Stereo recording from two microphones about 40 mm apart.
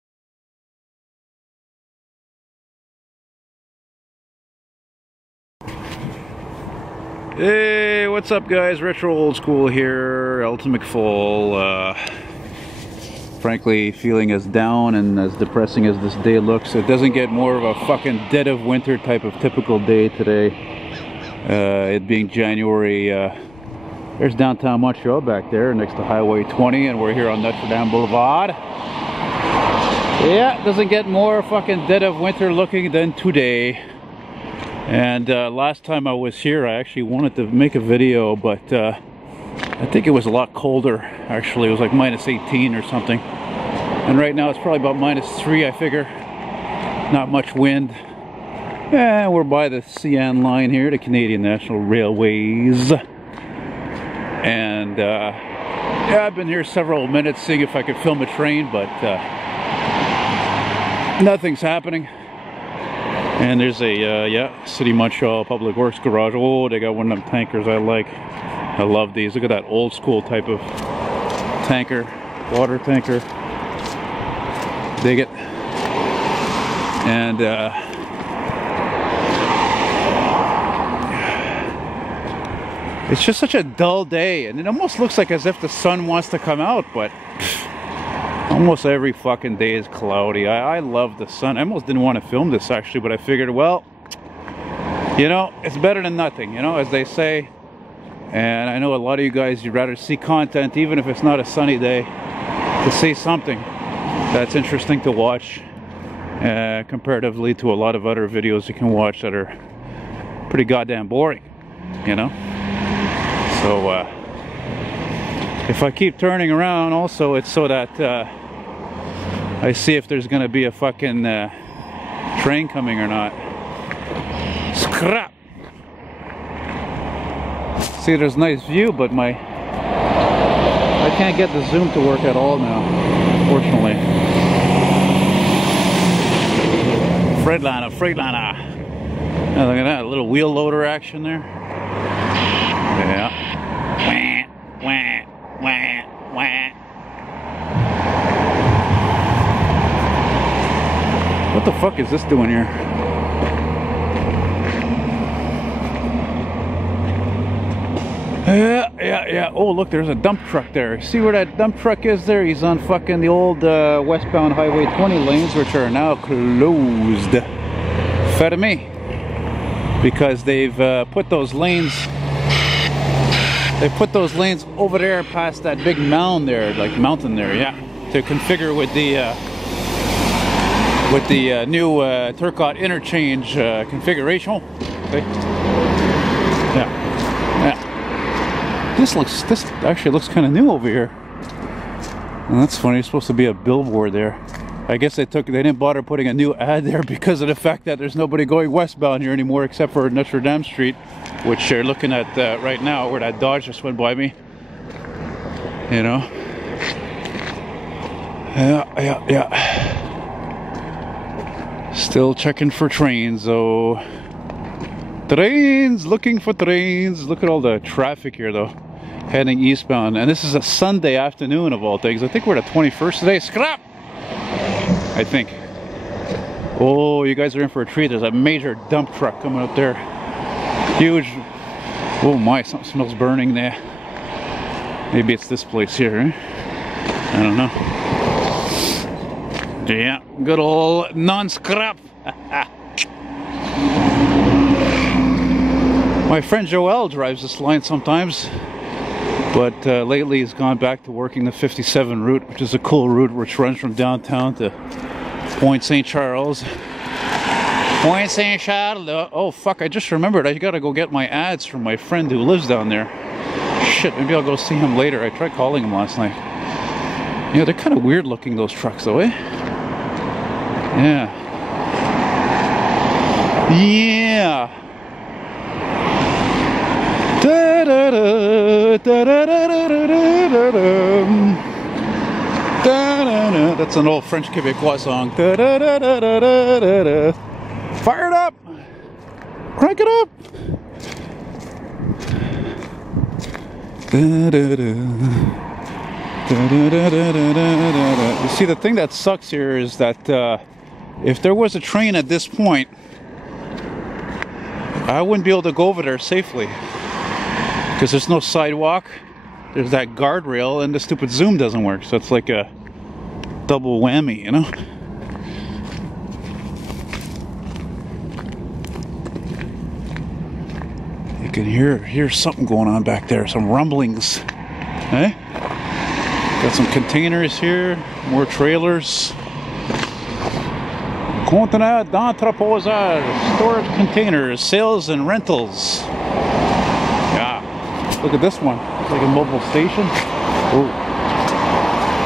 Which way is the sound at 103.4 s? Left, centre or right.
Right.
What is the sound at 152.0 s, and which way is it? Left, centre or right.
Speech, right.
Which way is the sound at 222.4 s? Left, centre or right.
Centre.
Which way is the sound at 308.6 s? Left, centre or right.
Centre.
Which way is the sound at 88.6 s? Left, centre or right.
Right.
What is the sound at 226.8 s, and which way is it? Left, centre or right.
Speech, right.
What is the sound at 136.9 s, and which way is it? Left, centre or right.
Vehicle, centre.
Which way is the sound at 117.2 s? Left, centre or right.
Right.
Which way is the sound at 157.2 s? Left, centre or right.
Right.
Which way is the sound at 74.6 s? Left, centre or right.
Centre.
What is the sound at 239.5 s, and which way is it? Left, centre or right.
Speech, right.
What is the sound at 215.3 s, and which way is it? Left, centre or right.
Speech, centre.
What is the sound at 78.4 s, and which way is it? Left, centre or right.
Vehicle, centre.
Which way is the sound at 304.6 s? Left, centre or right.
Centre.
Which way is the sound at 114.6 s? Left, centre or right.
Right.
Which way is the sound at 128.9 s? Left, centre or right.
Centre.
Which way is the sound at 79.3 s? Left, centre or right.
Right.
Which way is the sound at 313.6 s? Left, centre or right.
Centre.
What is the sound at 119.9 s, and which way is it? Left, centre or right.
Speech, right.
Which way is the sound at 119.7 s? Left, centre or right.
Right.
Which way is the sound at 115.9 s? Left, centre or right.
Right.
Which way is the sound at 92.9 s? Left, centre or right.
Right.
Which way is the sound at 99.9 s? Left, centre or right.
Right.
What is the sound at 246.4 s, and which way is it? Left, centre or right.
Speech, right.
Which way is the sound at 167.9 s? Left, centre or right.
Centre.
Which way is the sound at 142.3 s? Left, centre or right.
Right.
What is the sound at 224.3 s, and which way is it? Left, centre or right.
Vehicle, right.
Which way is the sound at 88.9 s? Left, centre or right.
Right.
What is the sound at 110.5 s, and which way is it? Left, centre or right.
Speech, right.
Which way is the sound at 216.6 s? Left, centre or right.
Right.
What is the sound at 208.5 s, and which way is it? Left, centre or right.
Speech, right.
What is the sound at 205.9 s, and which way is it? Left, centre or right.
Speech, centre.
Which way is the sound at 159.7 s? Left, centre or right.
Right.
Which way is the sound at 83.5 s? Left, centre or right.
Right.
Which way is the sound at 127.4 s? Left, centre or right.
Right.